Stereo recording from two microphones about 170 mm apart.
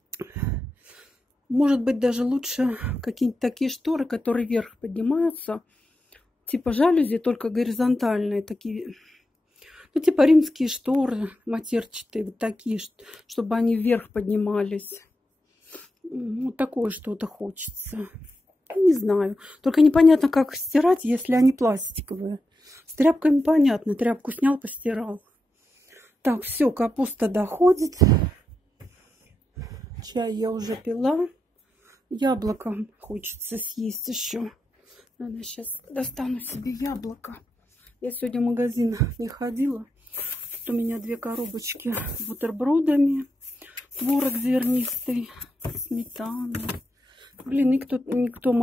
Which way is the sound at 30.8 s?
5° right (ahead or behind).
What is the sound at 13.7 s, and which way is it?
Speech, 10° left (ahead or behind).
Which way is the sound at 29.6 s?
20° right (ahead or behind).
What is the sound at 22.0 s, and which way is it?
A woman's voice, 30° right (ahead or behind).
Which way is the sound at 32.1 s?
25° right (ahead or behind).